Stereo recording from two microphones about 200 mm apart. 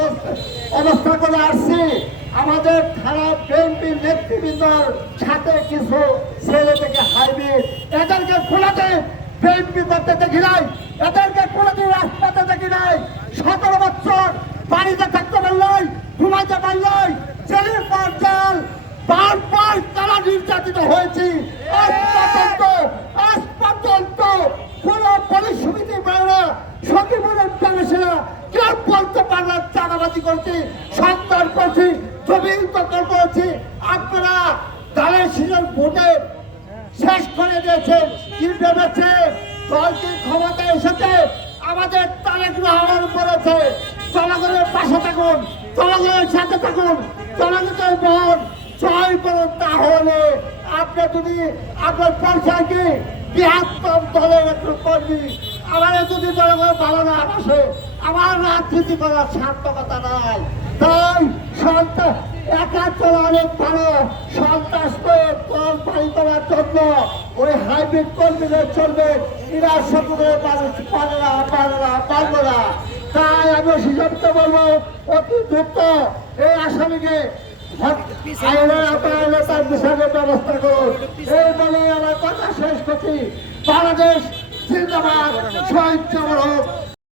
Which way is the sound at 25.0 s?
5° right (ahead or behind).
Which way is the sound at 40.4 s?
Centre (ahead or behind).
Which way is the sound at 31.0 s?
5° right (ahead or behind).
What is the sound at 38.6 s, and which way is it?
Music, 5° right (ahead or behind).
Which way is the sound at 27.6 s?
5° right (ahead or behind).